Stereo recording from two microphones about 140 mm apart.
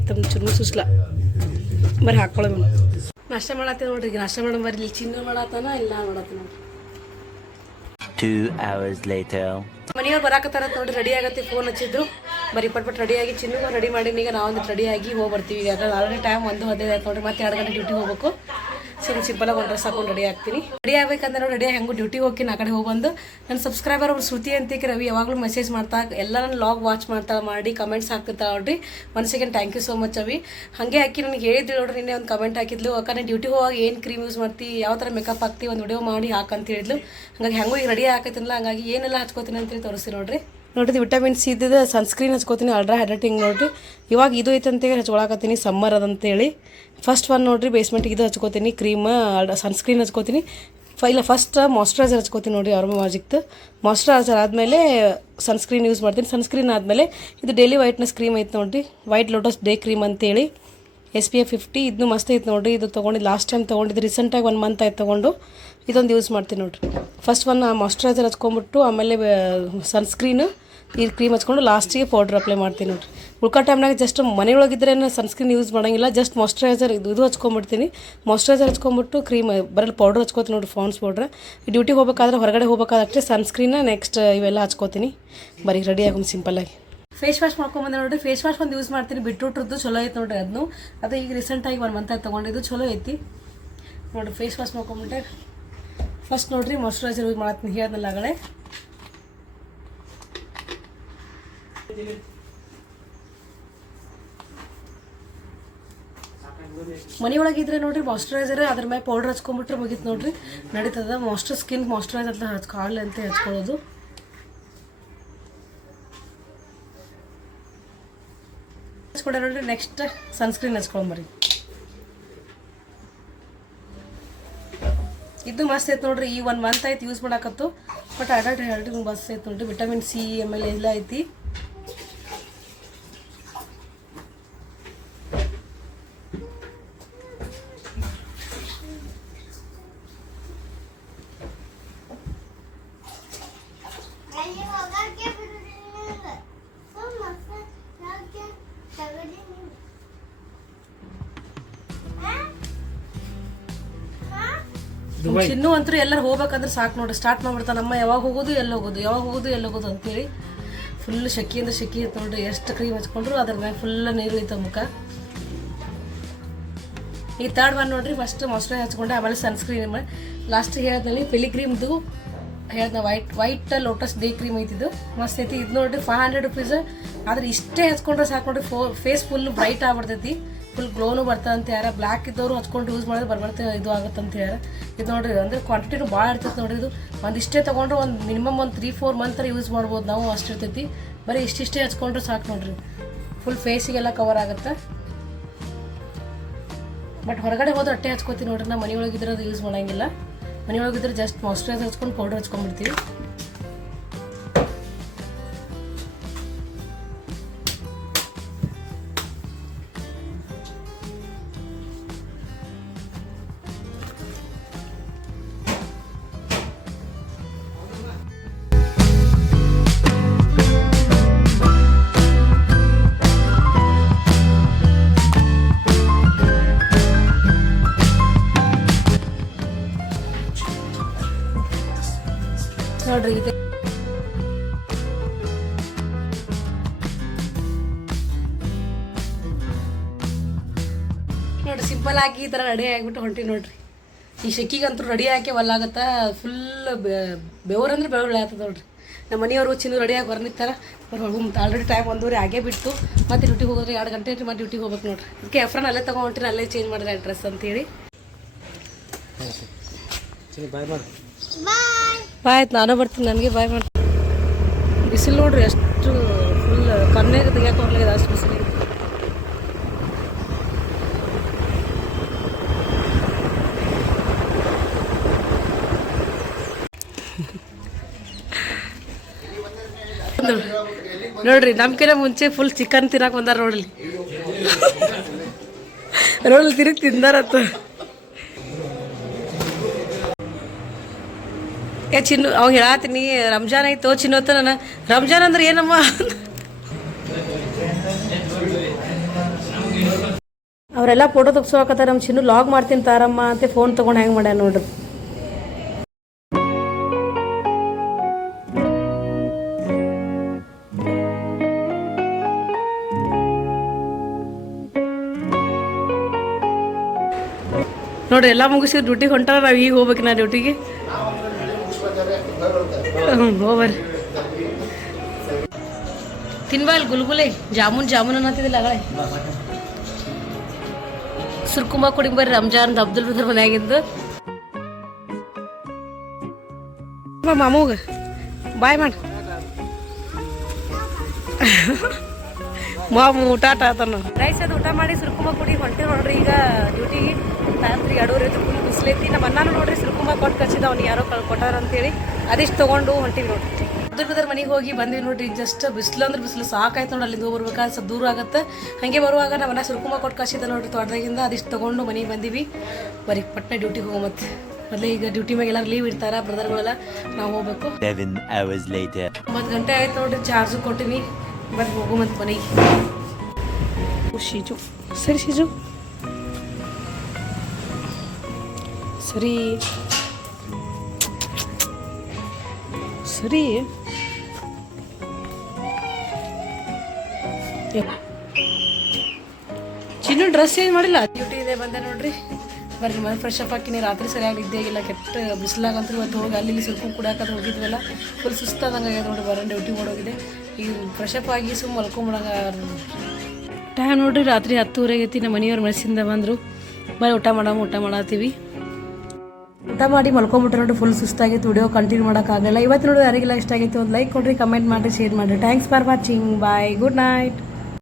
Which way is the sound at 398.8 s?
5° right (ahead or behind).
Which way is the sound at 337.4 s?
Centre (ahead or behind).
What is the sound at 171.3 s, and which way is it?
A woman's voice, 60° left (ahead or behind).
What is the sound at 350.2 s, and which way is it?
A woman's voice, 5° right (ahead or behind).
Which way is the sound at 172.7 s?
Centre (ahead or behind).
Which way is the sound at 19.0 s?
10° right (ahead or behind).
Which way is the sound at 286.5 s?
15° right (ahead or behind).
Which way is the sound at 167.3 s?
Centre (ahead or behind).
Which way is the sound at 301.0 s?
10° left (ahead or behind).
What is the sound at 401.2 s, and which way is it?
Speech, centre (ahead or behind).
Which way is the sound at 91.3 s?
10° right (ahead or behind).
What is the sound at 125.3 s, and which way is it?
A woman's voice, 5° right (ahead or behind).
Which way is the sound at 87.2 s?
10° right (ahead or behind).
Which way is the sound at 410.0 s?
25° left (ahead or behind).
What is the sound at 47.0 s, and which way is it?
Speech, centre (ahead or behind).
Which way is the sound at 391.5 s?
10° right (ahead or behind).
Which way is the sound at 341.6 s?
5° left (ahead or behind).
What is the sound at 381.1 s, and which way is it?
Music, 5° left (ahead or behind).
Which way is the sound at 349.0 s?
10° right (ahead or behind).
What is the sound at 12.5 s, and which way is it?
A woman's voice, centre (ahead or behind).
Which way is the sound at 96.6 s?
15° left (ahead or behind).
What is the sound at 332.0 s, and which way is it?
Speech, 35° right (ahead or behind).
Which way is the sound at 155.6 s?
5° right (ahead or behind).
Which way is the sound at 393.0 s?
5° right (ahead or behind).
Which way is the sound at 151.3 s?
Centre (ahead or behind).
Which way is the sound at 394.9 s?
5° right (ahead or behind).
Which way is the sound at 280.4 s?
Centre (ahead or behind).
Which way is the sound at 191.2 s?
Centre (ahead or behind).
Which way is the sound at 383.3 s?
Centre (ahead or behind).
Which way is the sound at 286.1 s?
30° right (ahead or behind).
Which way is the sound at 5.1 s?
30° left (ahead or behind).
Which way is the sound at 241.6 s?
Centre (ahead or behind).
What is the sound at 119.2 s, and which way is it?
A woman's voice, centre (ahead or behind).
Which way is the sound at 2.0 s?
Centre (ahead or behind).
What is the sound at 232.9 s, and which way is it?
Speech, 20° right (ahead or behind).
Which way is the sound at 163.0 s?
Centre (ahead or behind).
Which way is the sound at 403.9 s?
5° right (ahead or behind).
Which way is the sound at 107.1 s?
5° right (ahead or behind).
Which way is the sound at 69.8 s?
5° right (ahead or behind).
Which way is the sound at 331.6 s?
35° right (ahead or behind).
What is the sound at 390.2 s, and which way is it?
A woman's voice, centre (ahead or behind).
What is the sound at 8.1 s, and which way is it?
A woman's voice, centre (ahead or behind).